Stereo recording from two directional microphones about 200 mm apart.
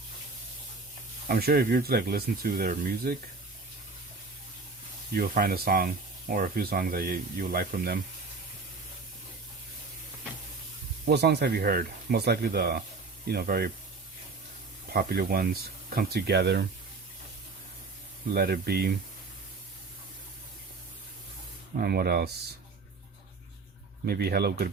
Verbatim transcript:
I'm sure if you were to like listen to their music, you'll find a song or a few songs that you, you like from them. What songs have you heard? Most likely the, you know, very popular ones. Come Together, Let It Be, and what else? Maybe Hello Goodbye.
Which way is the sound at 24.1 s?
50° right (ahead or behind).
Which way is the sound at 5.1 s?
45° right (ahead or behind).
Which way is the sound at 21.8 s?
50° right (ahead or behind).